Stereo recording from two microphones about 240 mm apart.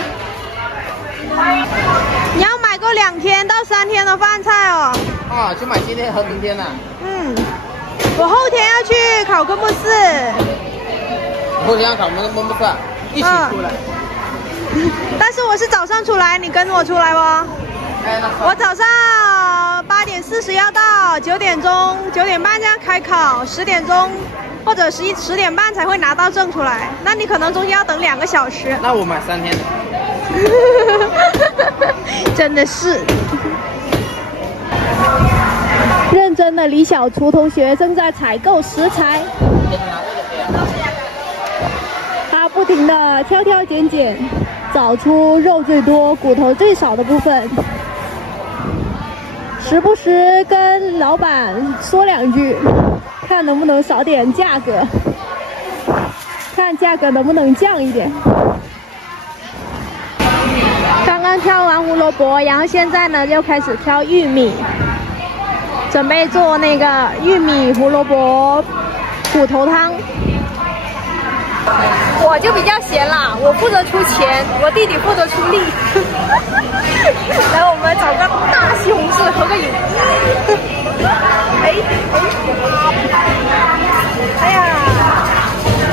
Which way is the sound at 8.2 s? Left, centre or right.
Centre.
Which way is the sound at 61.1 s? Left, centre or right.
Centre.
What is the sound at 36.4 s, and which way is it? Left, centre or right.
Speech, right.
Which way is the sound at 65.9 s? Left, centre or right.
Centre.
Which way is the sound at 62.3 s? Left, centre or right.
Centre.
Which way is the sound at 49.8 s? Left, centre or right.
Right.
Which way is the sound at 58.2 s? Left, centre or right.
Centre.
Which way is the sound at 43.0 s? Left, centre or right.
Right.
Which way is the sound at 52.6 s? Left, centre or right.
Centre.